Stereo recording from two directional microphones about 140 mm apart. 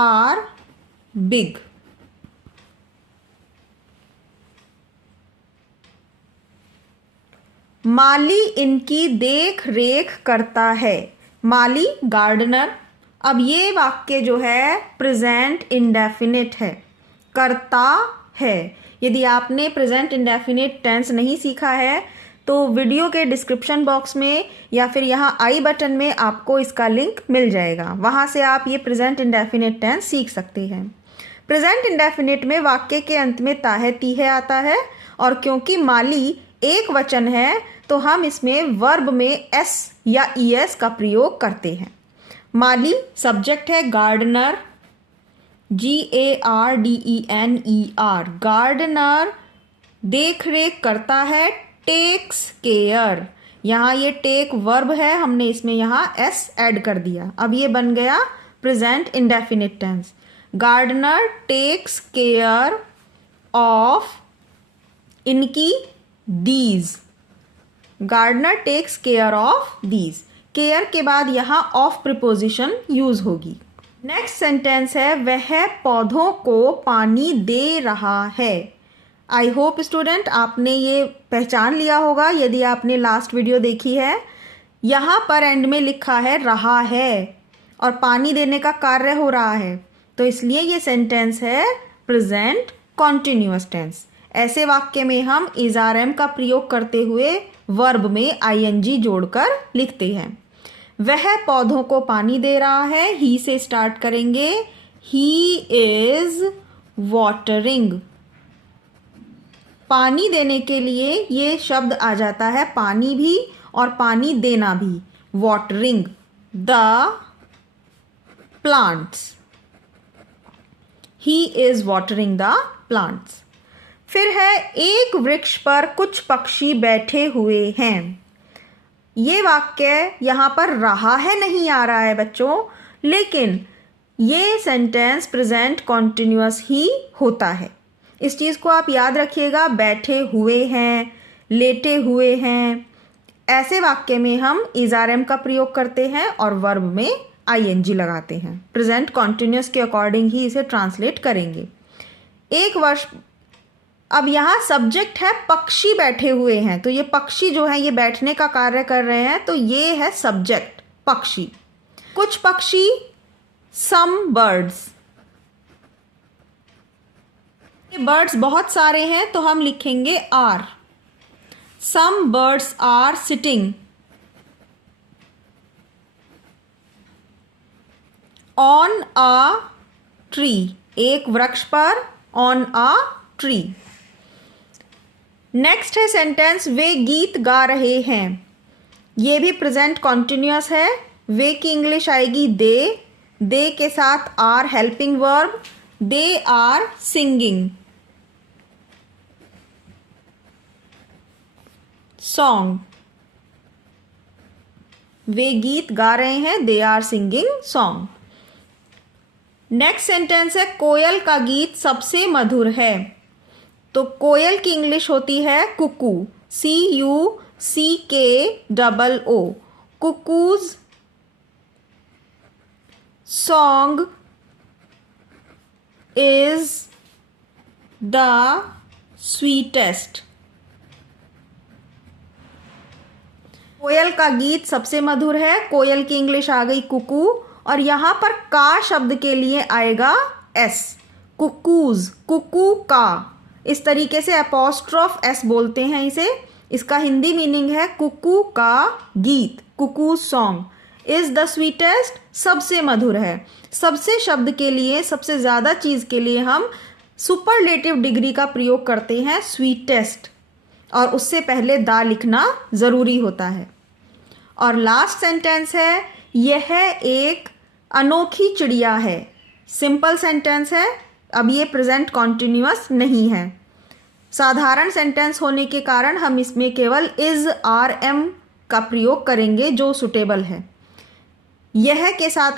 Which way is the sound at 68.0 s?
25° right (ahead or behind).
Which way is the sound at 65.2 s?
25° right (ahead or behind).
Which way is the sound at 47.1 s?
35° right (ahead or behind).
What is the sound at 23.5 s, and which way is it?
A woman's voice, 25° right (ahead or behind).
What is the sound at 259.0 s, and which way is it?
A woman's voice, 25° right (ahead or behind).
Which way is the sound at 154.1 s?
25° right (ahead or behind).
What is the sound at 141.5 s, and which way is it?
A woman's voice, 20° right (ahead or behind).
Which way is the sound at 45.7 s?
35° right (ahead or behind).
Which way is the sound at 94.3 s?
25° right (ahead or behind).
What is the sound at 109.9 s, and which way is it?
A woman's voice, 35° right (ahead or behind).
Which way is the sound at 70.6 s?
25° right (ahead or behind).